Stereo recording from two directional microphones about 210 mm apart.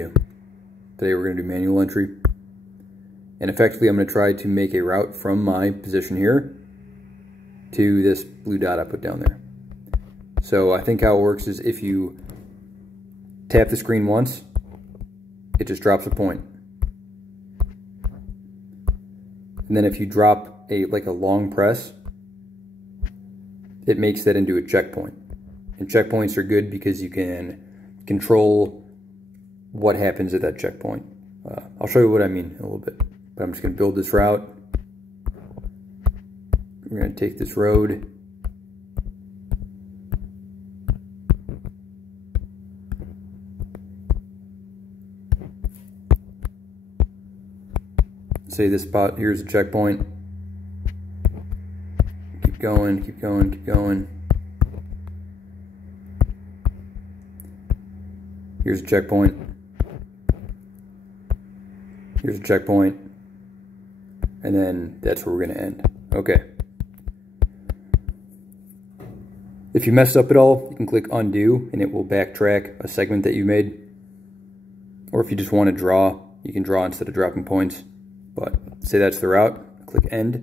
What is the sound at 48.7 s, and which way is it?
Speech, 15° right (ahead or behind).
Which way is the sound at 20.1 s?
15° right (ahead or behind).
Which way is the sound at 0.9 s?
15° right (ahead or behind).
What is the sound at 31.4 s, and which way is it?
Speech, 10° right (ahead or behind).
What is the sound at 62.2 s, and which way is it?
Speech, 15° right (ahead or behind).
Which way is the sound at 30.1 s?
Centre (ahead or behind).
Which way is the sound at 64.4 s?
15° right (ahead or behind).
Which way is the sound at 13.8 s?
15° right (ahead or behind).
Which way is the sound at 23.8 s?
15° right (ahead or behind).